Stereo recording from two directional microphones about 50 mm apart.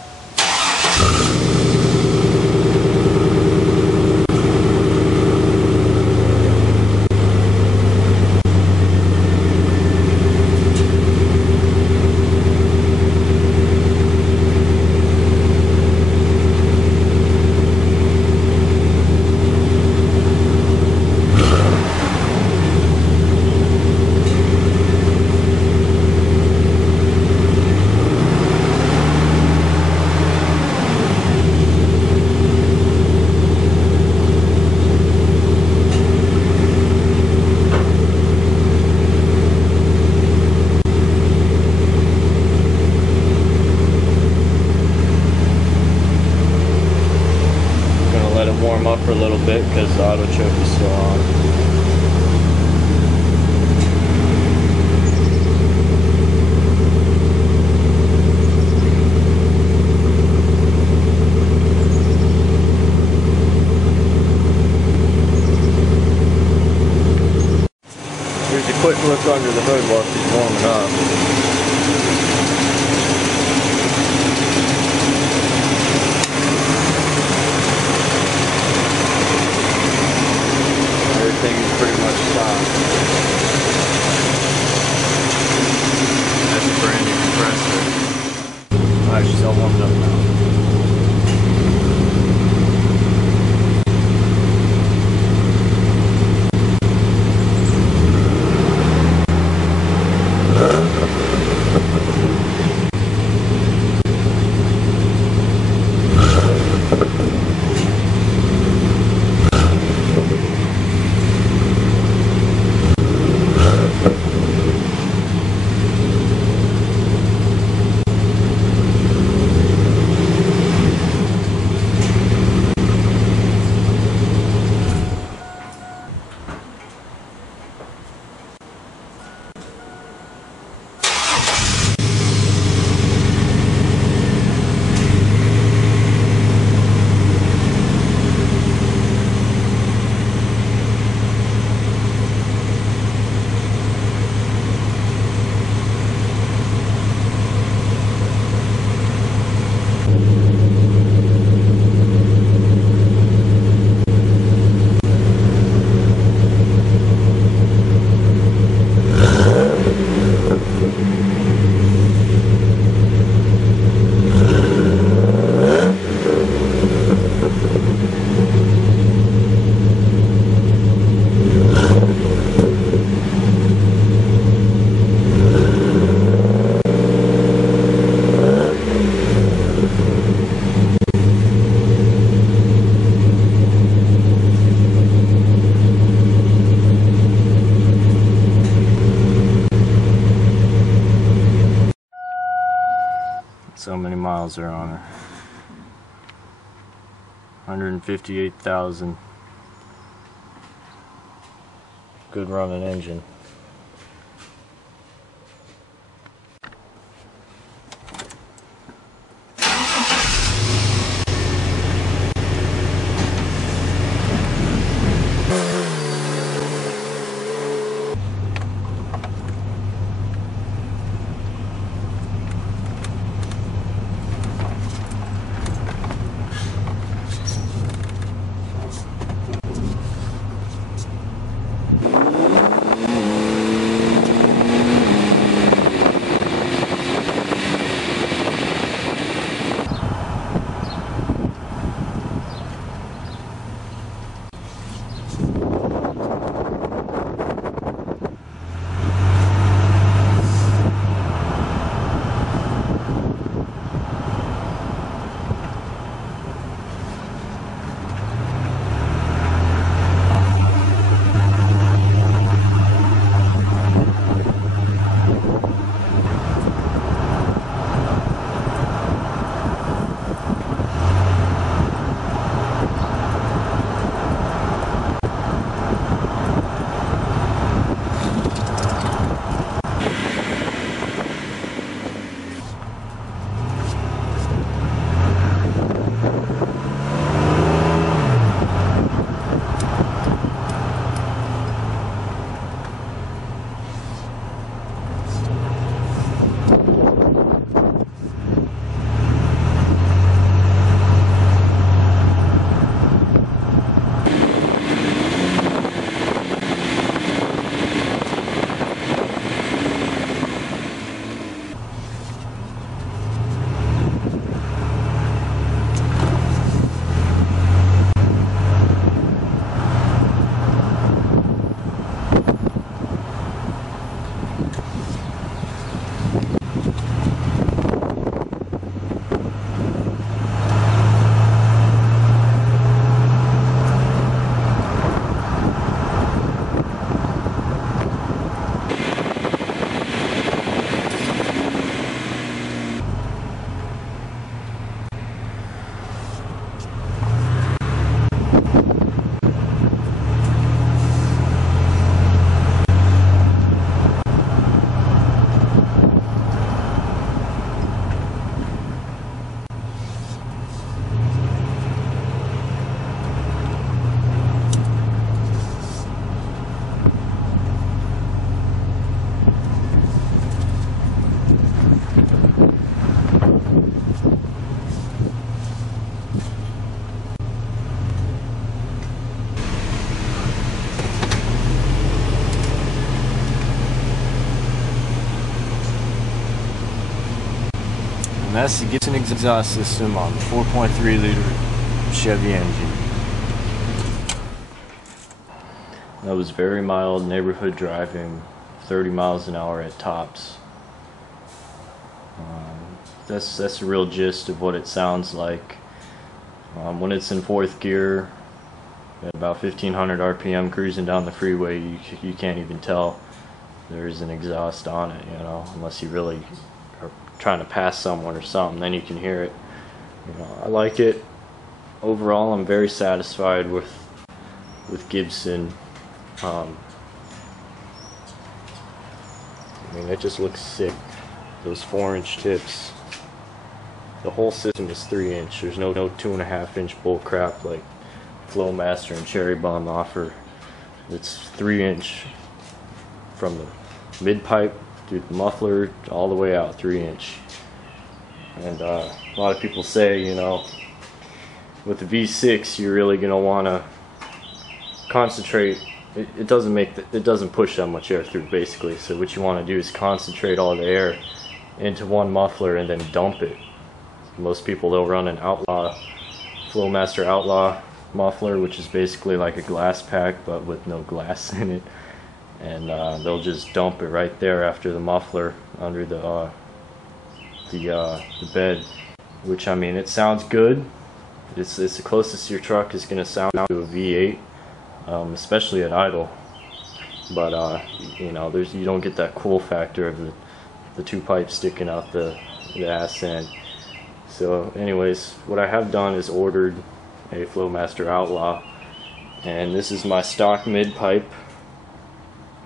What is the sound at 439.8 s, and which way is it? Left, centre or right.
Speech, centre.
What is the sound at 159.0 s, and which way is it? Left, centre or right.
Vehicle, centre.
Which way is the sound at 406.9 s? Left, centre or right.
Centre.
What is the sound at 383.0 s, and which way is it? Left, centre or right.
Vehicle, centre.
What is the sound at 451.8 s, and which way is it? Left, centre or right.
Speech, centre.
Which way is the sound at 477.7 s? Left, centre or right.
Centre.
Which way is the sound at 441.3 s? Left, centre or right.
Centre.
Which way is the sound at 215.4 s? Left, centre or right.
Centre.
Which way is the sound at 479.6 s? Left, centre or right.
Centre.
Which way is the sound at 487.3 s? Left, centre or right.
Centre.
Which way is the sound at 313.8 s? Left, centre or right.
Centre.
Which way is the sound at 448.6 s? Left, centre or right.
Centre.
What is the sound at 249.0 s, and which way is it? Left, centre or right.
Vehicle, centre.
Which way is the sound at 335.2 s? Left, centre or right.
Centre.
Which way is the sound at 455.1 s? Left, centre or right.
Centre.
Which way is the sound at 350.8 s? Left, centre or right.
Centre.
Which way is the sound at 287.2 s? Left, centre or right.
Centre.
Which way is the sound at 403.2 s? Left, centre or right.
Centre.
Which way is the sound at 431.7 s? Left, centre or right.
Centre.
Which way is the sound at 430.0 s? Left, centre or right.
Centre.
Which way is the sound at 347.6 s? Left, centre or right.
Centre.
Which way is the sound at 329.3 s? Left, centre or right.
Centre.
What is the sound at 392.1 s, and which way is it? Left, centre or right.
Speech, centre.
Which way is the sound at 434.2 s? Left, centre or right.
Centre.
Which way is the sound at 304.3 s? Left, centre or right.
Centre.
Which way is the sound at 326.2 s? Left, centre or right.
Centre.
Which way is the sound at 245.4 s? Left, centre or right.
Centre.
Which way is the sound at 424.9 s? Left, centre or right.
Centre.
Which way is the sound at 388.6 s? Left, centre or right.
Centre.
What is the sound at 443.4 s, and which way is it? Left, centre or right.
Speech, centre.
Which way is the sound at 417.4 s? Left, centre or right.
Centre.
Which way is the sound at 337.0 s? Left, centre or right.
Centre.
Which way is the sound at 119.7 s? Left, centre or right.
Centre.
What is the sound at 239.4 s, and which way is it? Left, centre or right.
Vehicle, centre.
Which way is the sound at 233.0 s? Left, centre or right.
Centre.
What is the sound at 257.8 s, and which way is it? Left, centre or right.
Vehicle, centre.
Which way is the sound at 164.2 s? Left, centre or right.
Centre.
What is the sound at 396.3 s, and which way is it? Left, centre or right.
Speech, centre.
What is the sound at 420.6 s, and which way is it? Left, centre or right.
Speech, centre.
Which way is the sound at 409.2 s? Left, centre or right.
Centre.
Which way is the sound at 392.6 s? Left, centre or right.
Centre.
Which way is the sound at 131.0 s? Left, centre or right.
Centre.